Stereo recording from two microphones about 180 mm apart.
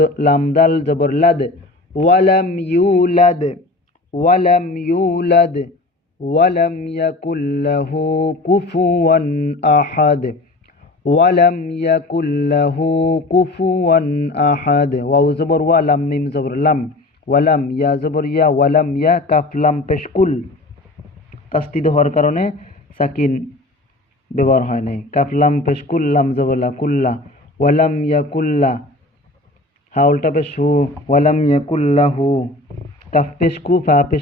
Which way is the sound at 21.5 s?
45° left (ahead or behind).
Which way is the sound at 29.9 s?
55° left (ahead or behind).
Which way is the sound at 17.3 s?
60° left (ahead or behind).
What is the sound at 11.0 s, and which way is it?
Mantra, 75° left (ahead or behind).